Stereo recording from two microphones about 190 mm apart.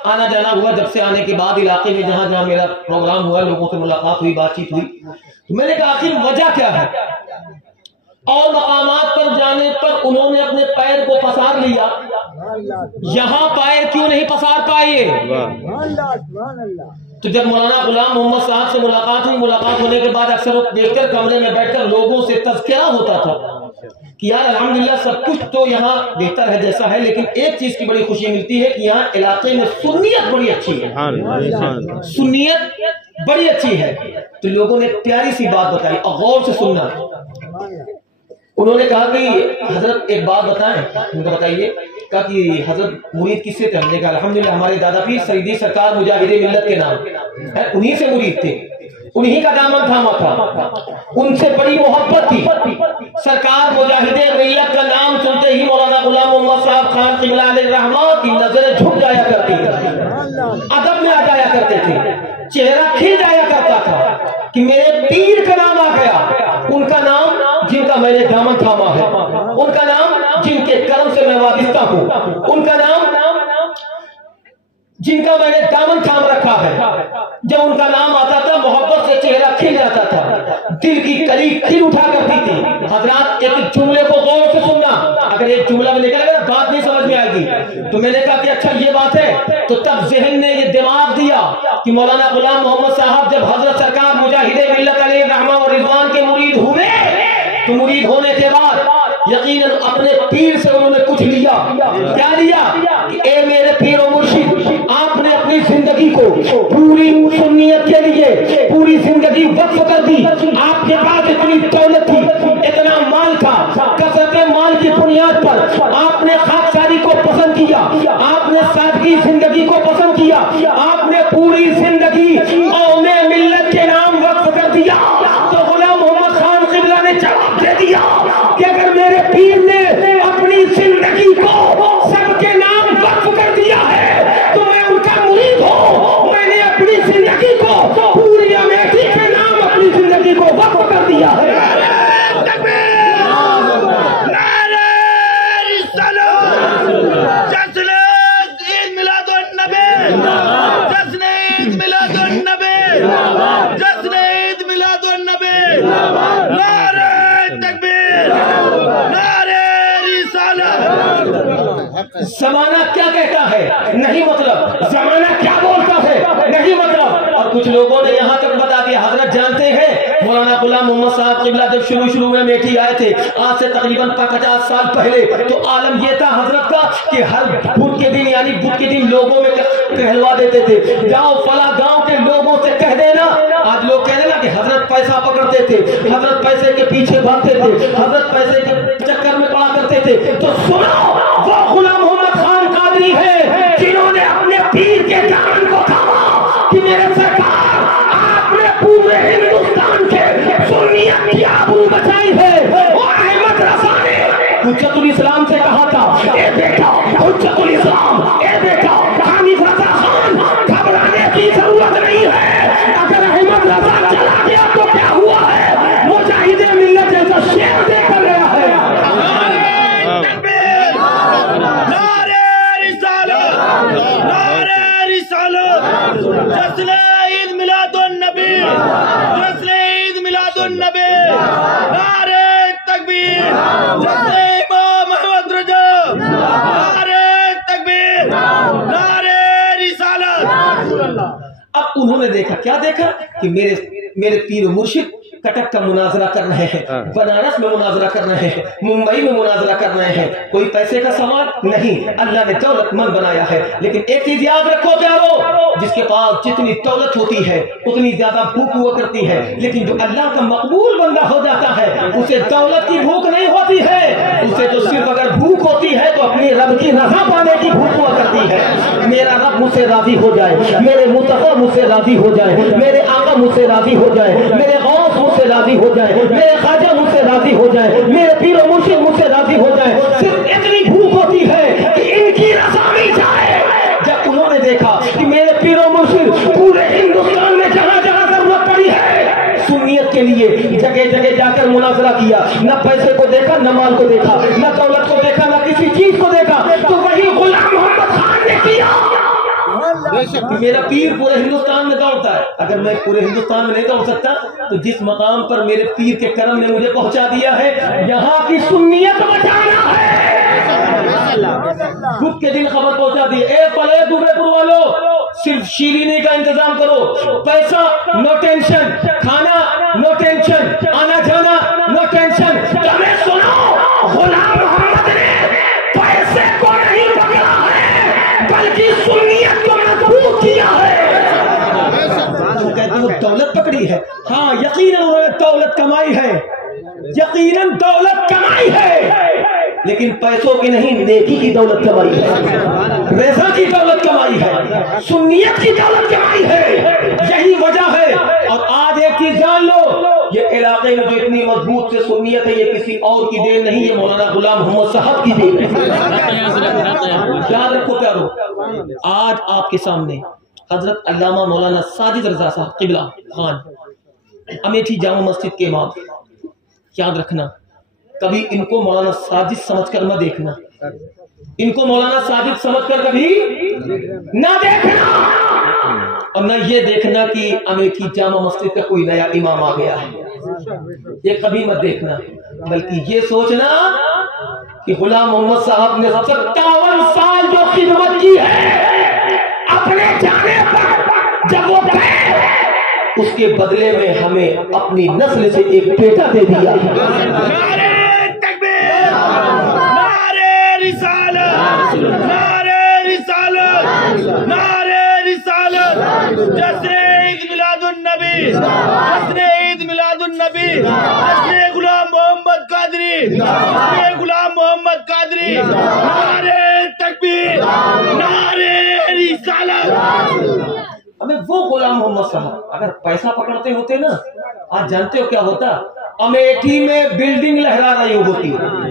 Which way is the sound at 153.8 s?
45° left (ahead or behind).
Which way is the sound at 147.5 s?
45° left (ahead or behind).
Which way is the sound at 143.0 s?
45° left (ahead or behind).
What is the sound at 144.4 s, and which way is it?
Screaming, 45° left (ahead or behind).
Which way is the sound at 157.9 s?
45° left (ahead or behind).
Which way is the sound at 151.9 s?
45° left (ahead or behind).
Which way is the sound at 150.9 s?
45° left (ahead or behind).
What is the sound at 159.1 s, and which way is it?
Crowd, 45° left (ahead or behind).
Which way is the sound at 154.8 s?
45° left (ahead or behind).